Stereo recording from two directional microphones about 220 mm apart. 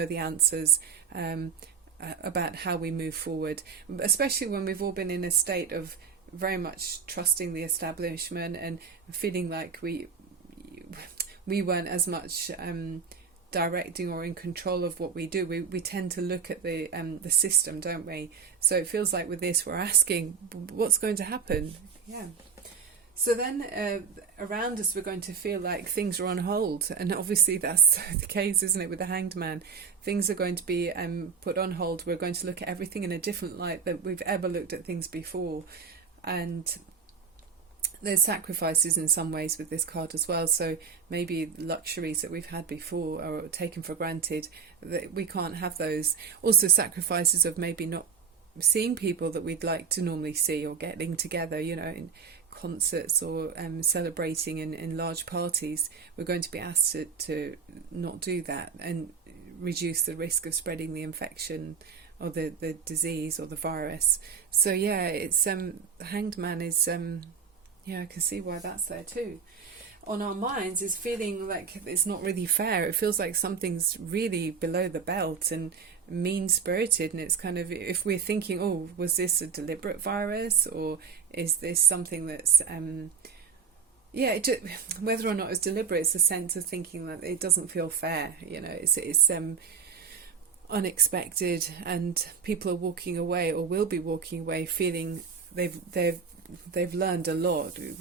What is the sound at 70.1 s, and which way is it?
Speech, 40° right (ahead or behind).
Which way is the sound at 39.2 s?
45° right (ahead or behind).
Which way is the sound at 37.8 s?
40° right (ahead or behind).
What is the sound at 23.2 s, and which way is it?
Speech, 45° right (ahead or behind).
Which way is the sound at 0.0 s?
45° right (ahead or behind).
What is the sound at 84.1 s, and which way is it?
Speech, 45° right (ahead or behind).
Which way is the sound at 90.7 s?
45° right (ahead or behind).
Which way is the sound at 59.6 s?
45° right (ahead or behind).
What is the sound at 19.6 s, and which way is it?
Speech, 45° right (ahead or behind).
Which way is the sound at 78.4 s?
45° right (ahead or behind).